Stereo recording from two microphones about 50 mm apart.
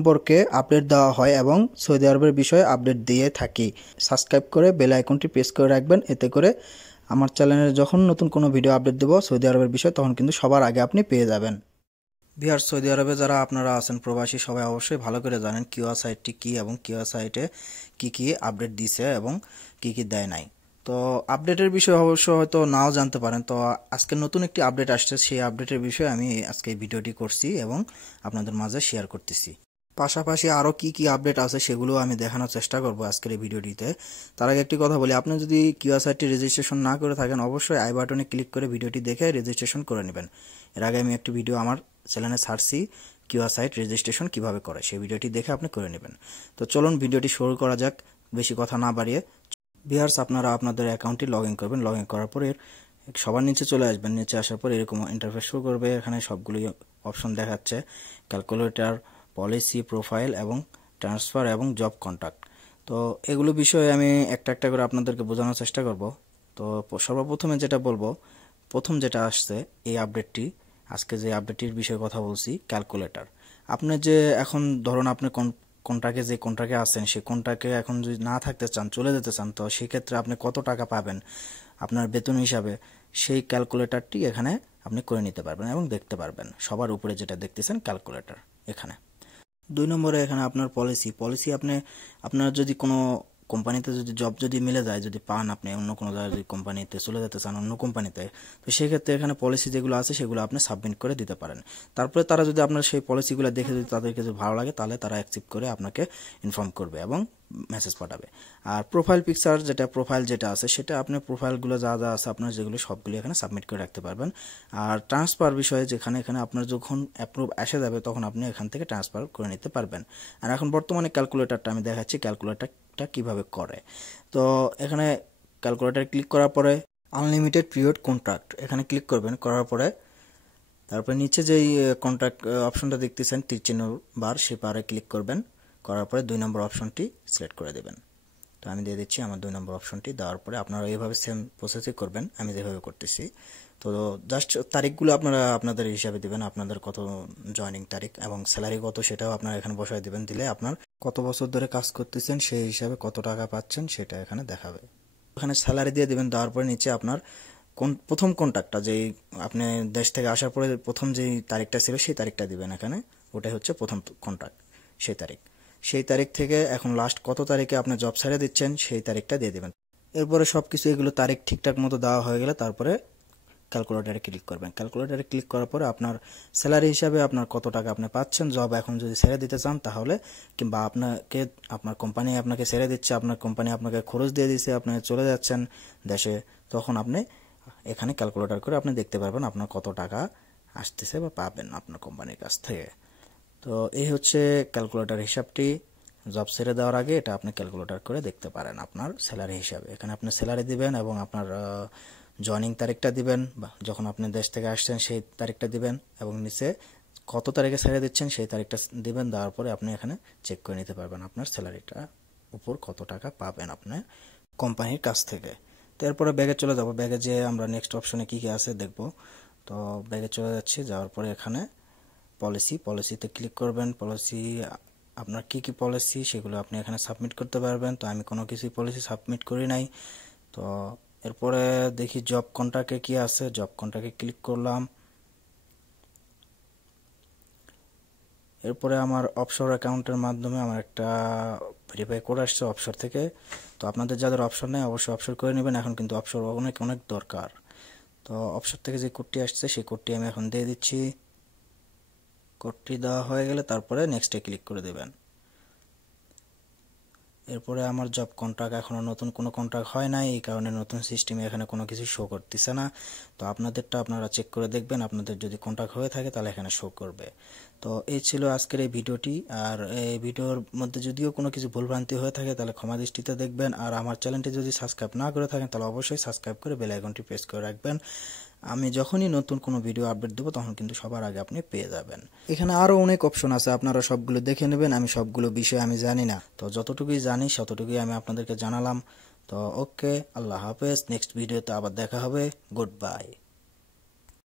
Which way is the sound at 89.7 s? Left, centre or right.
Left.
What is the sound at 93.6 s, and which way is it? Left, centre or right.
Speech, left.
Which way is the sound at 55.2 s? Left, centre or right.
Left.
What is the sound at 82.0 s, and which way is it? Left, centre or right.
Speech, left.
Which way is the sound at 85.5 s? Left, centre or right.
Centre.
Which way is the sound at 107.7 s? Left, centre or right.
Left.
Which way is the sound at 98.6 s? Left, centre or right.
Left.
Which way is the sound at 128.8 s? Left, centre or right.
Left.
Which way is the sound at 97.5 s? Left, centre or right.
Centre.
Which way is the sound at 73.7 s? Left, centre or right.
Centre.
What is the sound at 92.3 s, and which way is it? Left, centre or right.
Speech, left.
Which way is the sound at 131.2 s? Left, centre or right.
Left.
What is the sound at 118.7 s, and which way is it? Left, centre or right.
Speech, left.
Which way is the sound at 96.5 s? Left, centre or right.
Left.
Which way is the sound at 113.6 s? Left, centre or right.
Left.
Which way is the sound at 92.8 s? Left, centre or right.
Centre.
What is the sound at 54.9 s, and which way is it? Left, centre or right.
Speech, left.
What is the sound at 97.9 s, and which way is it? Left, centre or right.
Speech, left.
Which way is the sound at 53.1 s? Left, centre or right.
Left.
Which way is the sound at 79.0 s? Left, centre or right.
Left.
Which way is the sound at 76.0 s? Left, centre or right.
Left.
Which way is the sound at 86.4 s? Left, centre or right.
Centre.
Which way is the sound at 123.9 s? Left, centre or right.
Centre.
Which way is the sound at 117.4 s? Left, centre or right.
Left.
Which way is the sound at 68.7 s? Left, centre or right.
Left.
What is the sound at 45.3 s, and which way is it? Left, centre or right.
Speech, left.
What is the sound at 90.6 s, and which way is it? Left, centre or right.
Speech, left.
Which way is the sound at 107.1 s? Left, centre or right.
Centre.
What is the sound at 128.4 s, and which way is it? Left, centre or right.
Speech, left.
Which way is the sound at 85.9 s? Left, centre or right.
Left.